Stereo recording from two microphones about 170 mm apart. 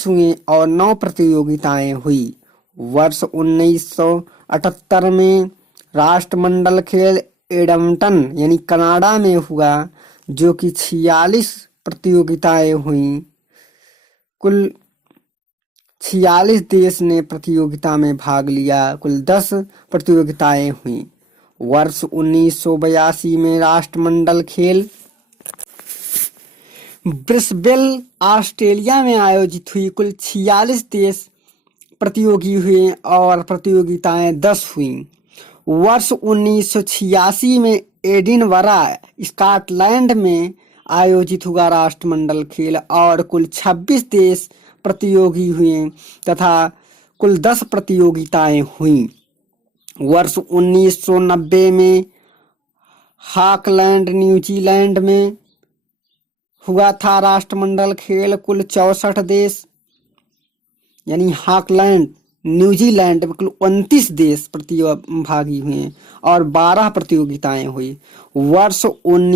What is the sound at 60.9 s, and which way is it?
Speech, 30° right (ahead or behind).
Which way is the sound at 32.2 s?
25° right (ahead or behind).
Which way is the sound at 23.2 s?
25° right (ahead or behind).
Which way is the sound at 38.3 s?
30° right (ahead or behind).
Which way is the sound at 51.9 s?
35° right (ahead or behind).